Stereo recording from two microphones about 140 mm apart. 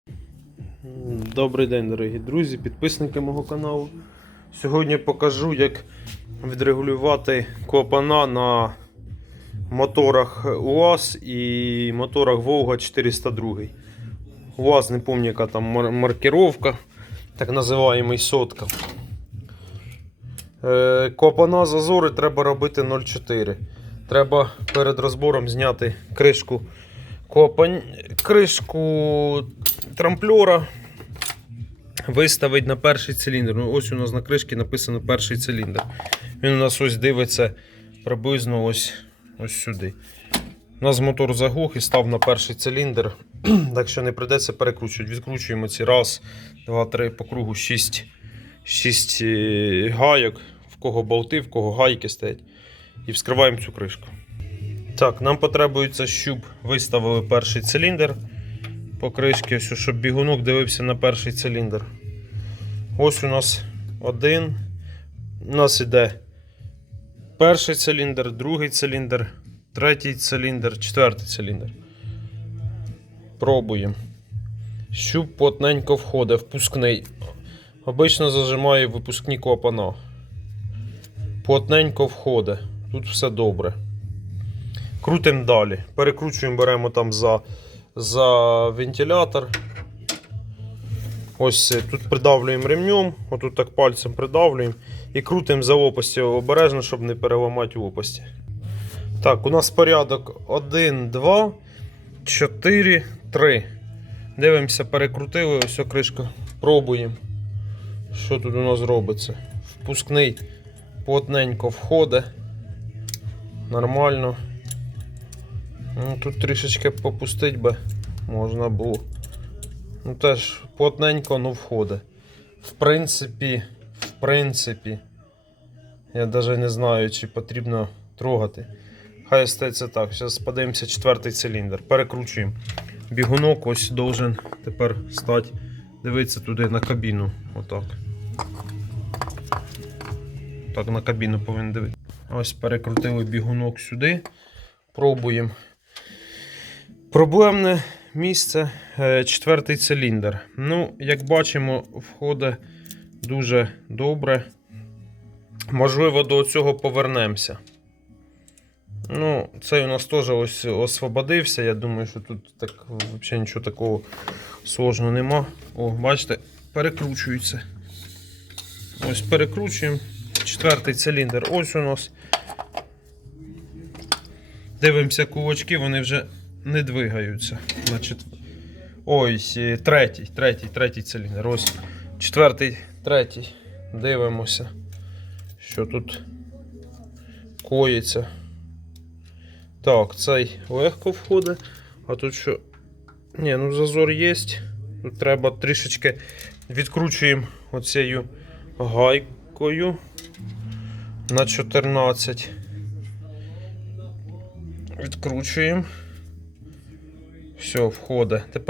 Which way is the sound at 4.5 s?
15° right (ahead or behind).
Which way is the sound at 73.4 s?
40° right (ahead or behind).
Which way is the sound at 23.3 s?
30° right (ahead or behind).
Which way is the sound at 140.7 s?
5° left (ahead or behind).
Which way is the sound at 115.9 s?
30° right (ahead or behind).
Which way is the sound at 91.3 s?
30° right (ahead or behind).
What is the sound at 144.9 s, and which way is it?
Speech, 35° right (ahead or behind).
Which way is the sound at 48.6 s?
25° right (ahead or behind).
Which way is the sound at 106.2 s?
45° right (ahead or behind).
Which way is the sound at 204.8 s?
5° right (ahead or behind).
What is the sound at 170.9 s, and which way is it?
Speech, 20° right (ahead or behind).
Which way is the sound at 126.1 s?
35° right (ahead or behind).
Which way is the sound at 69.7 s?
25° right (ahead or behind).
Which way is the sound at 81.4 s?
40° right (ahead or behind).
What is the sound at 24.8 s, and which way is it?
Speech, 25° right (ahead or behind).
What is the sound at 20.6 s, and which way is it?
Speech, 30° right (ahead or behind).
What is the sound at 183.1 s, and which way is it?
Speech, 40° right (ahead or behind).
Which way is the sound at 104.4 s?
10° right (ahead or behind).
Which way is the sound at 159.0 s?
15° right (ahead or behind).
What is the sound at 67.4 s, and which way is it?
Speech, 40° right (ahead or behind).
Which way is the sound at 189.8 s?
30° right (ahead or behind).